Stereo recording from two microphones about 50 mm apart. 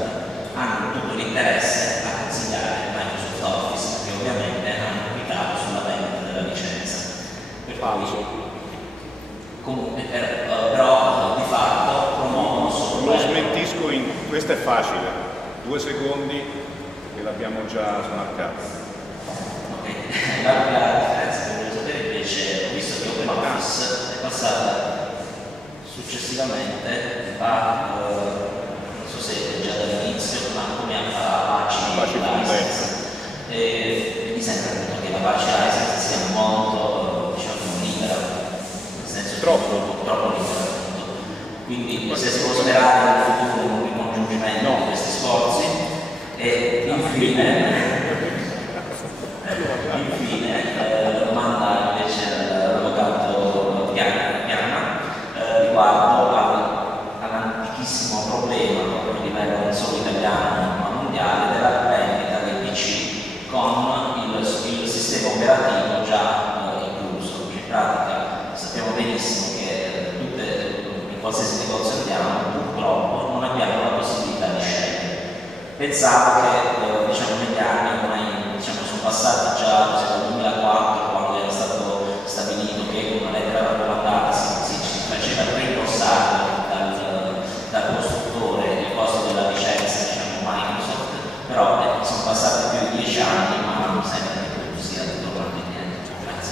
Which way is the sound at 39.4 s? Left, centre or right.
Centre.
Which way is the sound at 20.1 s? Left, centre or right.
Centre.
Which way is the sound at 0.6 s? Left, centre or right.
Centre.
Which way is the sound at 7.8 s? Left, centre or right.
Centre.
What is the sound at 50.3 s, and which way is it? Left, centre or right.
Horse, centre.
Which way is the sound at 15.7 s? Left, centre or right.
Centre.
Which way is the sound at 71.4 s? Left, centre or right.
Centre.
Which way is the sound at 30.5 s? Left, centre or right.
Centre.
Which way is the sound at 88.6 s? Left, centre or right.
Centre.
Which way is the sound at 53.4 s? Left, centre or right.
Centre.